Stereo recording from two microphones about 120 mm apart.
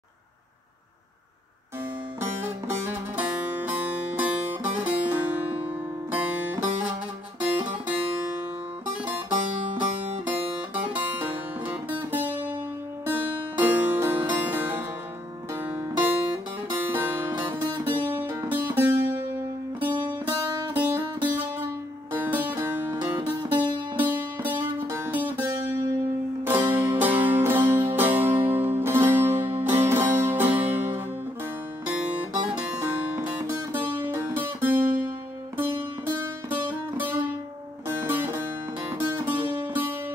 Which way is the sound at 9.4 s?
80° right.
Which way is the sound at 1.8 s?
20° right (ahead or behind).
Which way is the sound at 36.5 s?
15° right (ahead or behind).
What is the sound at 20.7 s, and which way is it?
Music, 15° right (ahead or behind).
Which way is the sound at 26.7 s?
15° right (ahead or behind).